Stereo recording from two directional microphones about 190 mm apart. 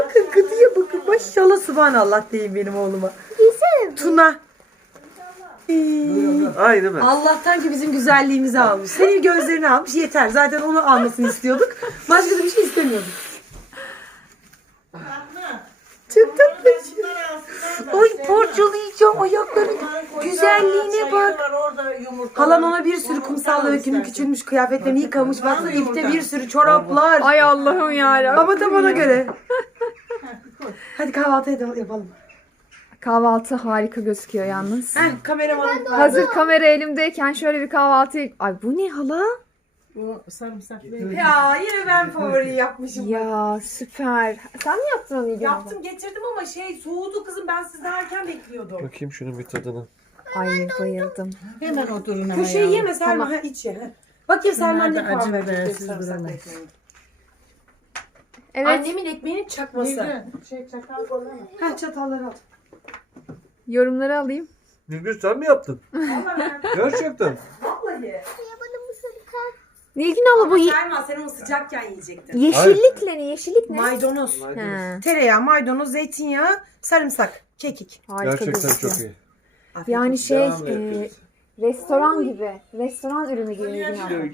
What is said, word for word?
Bakın gıdıya bakın. Maşallah subhanallah deyin benim oğluma. Tuna. Ay değil mi? Allah'tan ki bizim güzelliğimizi almış. Senin gözlerini almış yeter. Zaten onu almasını istiyorduk. Başka da bir şey istemiyorduk. Çok tatlı. Ay parçalayacağım ayaklarını. Güzelliğine bak. Halan ona bir sürü kumsalla öykünün küçülmüş kıyafetlerini yıkamış. Baksana ipte bir sürü çoraplar. Ay Allah'ım yarabbim. Ama tam ona göre. Hadi kahvaltı yapalım. Kahvaltı harika gözüküyor yalnız. Heh, kameramanım. Hazır kamera elimdeyken şöyle bir kahvaltı. Ay bu ne hala? Bu sarımsak. Ya yine ben favori yapmışım. Ya süper. Sen mi yaptın onu? Yaptım abi? Getirdim ama şey soğudu kızım, ben sizi daha erken bekliyordum. Bakayım şunun bir tadına. Ay bayıldım. Hemen oturun hemen. Bu şeyi yeme Selma, tamam. Ha iç ye. Bakayım Selma ne puan verdi. Evet. Annemin ekmeğinin çakması. Şey çatal koyalım. Ha çatalları al. Yorumları alayım. Nilgün sen mi yaptın? Gerçekten. Vallahi. Nilgün abla bu... Selma sen onu sıcakken yiyecektin. Yeşillikle ne? Yeşillik ne? Maydanoz. Maydanoz. Tereyağı, maydanoz, zeytinyağı, sarımsak, kekik. Harika gerçekten gözüküyor. Çok iyi. Yani şey, e, restoran gibi. Restoran ürünü gibi Nilgün abla.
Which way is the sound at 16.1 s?
Centre (ahead or behind).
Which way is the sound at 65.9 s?
20° left (ahead or behind).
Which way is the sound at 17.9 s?
5° right (ahead or behind).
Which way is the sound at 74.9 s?
70° left (ahead or behind).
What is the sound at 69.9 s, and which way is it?
A woman's voice, 10° left (ahead or behind).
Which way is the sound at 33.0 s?
5° left (ahead or behind).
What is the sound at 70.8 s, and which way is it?
A woman's voice, 70° left (ahead or behind).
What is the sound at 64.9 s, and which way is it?
Speech, 15° right (ahead or behind).